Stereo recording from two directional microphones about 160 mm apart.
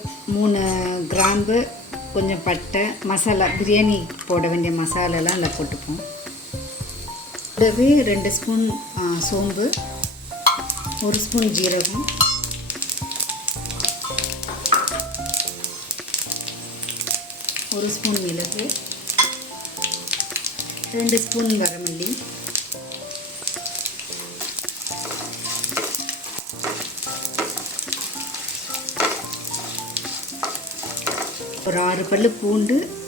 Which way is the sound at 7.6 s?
55° left (ahead or behind).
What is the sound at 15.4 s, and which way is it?
Music, 15° right (ahead or behind).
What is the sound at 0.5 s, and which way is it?
Speech, 45° left (ahead or behind).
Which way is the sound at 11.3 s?
40° left (ahead or behind).